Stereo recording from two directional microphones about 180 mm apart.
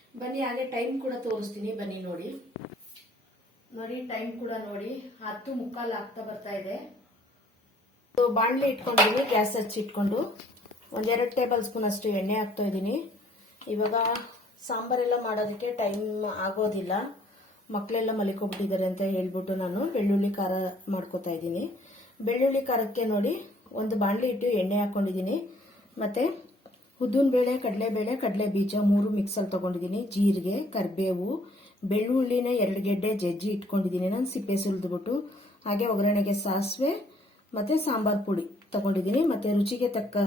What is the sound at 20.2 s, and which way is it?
Speech, 40° left (ahead or behind).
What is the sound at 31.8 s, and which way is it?
Speech, 35° left (ahead or behind).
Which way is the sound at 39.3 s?
30° left (ahead or behind).